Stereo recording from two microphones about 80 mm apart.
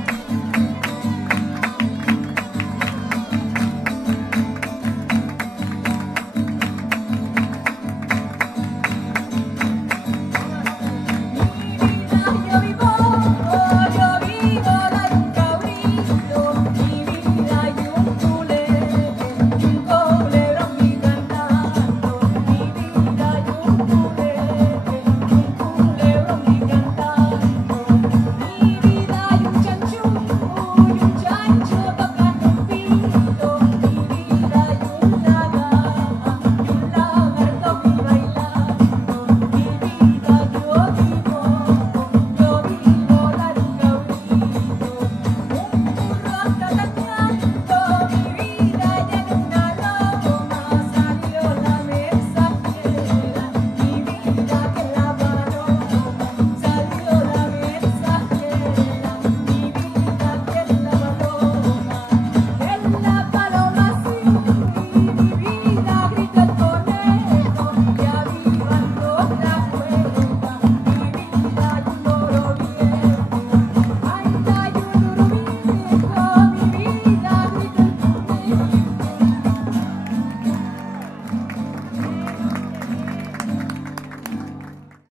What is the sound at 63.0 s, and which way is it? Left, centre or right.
Music, right.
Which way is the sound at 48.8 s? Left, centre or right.
Centre.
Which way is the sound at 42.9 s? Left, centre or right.
Right.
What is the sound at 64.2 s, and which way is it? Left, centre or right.
Music, right.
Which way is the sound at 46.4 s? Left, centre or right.
Centre.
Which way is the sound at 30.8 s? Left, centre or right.
Centre.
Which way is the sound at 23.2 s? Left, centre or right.
Centre.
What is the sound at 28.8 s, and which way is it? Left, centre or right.
Music, centre.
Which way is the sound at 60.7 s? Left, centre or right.
Centre.